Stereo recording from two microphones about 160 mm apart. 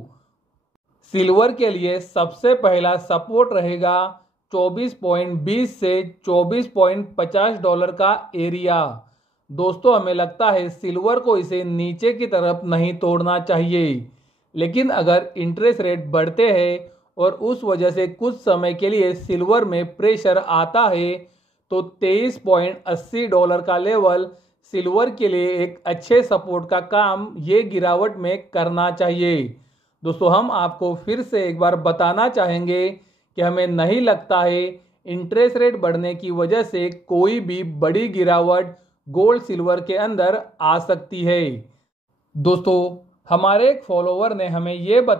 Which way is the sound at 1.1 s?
35° left (ahead or behind).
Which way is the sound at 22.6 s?
35° left (ahead or behind).